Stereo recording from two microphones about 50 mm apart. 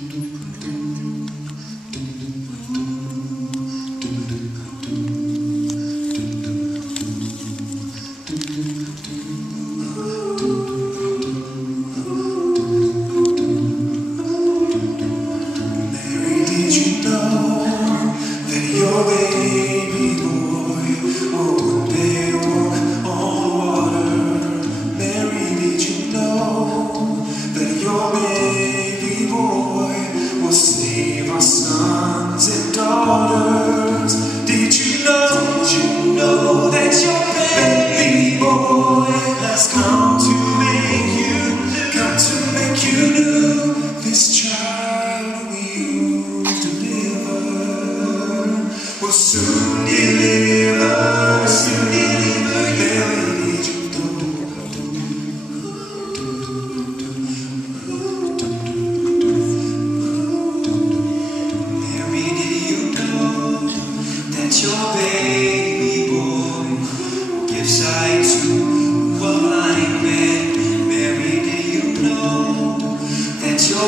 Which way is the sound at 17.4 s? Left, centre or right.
Centre.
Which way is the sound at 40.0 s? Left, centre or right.
Centre.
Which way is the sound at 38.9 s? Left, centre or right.
Centre.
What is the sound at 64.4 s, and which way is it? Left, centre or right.
Music, centre.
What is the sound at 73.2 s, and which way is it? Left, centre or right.
A capella, centre.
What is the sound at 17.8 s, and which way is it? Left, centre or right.
A capella, right.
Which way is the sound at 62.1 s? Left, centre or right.
Centre.